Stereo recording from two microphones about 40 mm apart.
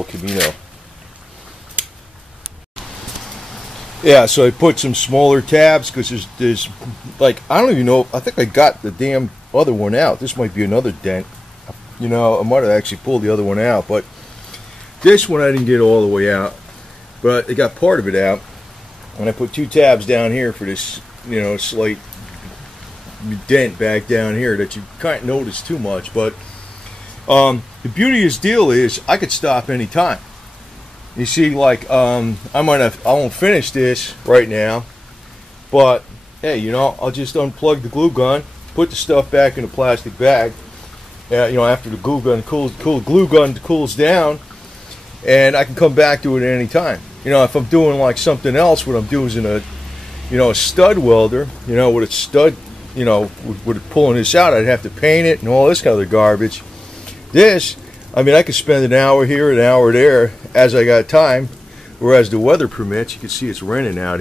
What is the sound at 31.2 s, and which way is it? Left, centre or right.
Speech, centre.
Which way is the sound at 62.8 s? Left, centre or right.
Left.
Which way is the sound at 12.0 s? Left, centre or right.
Left.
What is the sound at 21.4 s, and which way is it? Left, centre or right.
Speech, left.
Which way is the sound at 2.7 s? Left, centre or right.
Centre.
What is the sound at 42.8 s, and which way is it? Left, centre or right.
Speech, centre.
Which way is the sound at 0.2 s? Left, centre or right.
Centre.